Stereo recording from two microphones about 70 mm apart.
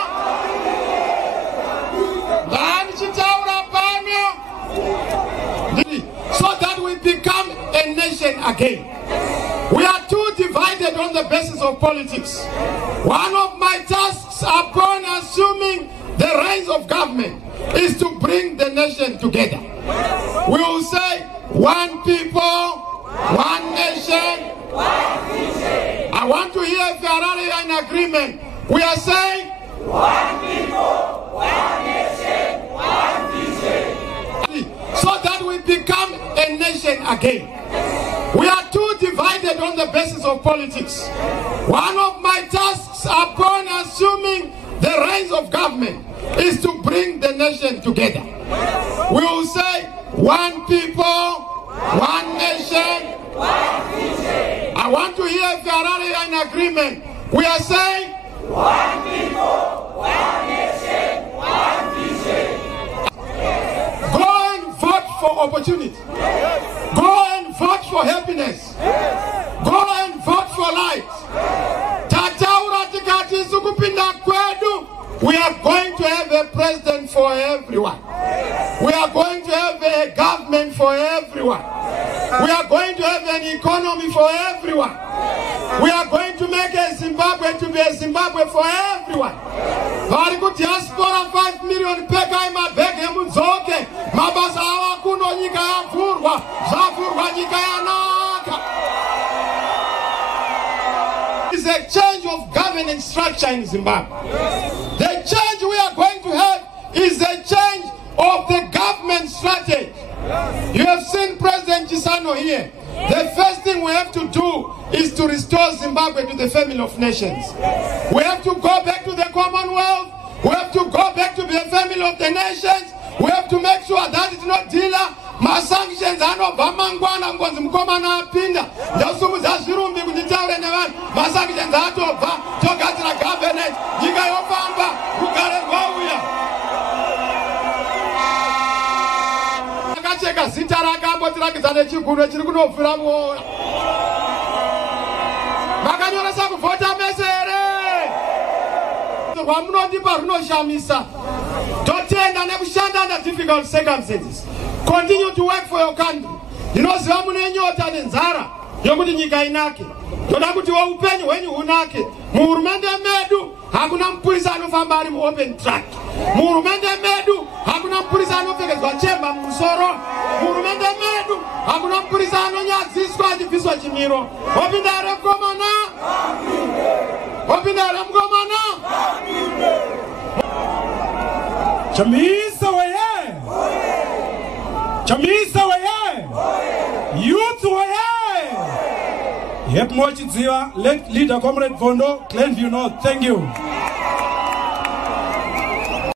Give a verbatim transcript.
So that we become a nation again. We are too divided on the basis of politics. One of my tasks upon assuming the reins of government is to bring the nation together. We will say, one people, one nation. I want to hear if you are in agreement. We are saying, one people, one nation, one vision. So that we become a nation again. We are too divided on the basis of politics. One of my tasks upon assuming the reins of government is to bring the nation together. We will say, one people, one nation, one vision. I want to hear if you are in agreement. We are saying, one people, one nation, one vision. Go and vote for opportunity. Go and vote for happiness. Go and vote for light. We are going to have a president for everyone. We are going to have a government for everyone. We are going to have an economy for everyone. We are going to make a Zimbabwe to be a Zimbabwe for everyone. Variku diaspora five million peka ima bege muzoke. Mabasa awa kuno nyika ya furwa. Zafurwa nyika ya naka. It's a change of governance structure in Zimbabwe. The change we are going to have is a change of the government strategy. You have seen President Chisano here. The first thing we have to do is to restore Zimbabwe to the family of nations. We have to go back to the Commonwealth. We have to go back to the family of the nations. We have to make sure that it's not dealer. My sanctions are not Bamangwana because Mkomana Pinda. The Sumuza Shurumbi with the town and the man. My sanctions are to Togatina government. Yiga Yopamba, who got it Wawia. Sitaraga, but like that, you could you know from Maganola Vota Mesere. The Wamno di Barno Shamisa. Don't tend and never stand under difficult circumstances. Continue to work for your country. You know, Zamuni and Zara, Yomuni Gainaki. Don't have to open when you unaki. Murmanda Medu, Hagunam Purisano Fambari open track. Murmanda Medu, Hagunam Purisano Chemba Musoro. Murmanda Medu, Hagunam Purisano Yaziswa di Piswachimiro. Open the Gomana. Open the Gomana. Chamisa Waye. Chamisa Waye. Youth Waye. Yep, Mochitzia, leader Comrade Vondo, Glenview North. Thank you.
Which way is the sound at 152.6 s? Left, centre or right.
Centre.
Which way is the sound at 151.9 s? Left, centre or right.
Centre.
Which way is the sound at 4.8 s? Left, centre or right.
Centre.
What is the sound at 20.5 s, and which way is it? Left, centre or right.
A man's voice, centre.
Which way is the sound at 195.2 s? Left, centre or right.
Left.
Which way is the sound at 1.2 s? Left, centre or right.
Left.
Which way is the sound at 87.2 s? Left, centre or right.
Centre.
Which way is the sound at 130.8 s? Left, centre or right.
Centre.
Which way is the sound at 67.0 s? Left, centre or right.
Centre.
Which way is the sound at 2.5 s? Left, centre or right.
Centre.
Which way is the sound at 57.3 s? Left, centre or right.
Centre.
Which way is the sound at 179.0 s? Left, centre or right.
Left.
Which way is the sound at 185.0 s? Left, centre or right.
Centre.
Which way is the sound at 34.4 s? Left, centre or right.
Centre.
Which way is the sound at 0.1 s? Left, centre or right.
Left.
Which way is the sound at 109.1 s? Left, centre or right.
Centre.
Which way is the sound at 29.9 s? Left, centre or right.
Centre.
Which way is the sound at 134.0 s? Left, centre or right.
Centre.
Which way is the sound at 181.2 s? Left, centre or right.
Centre.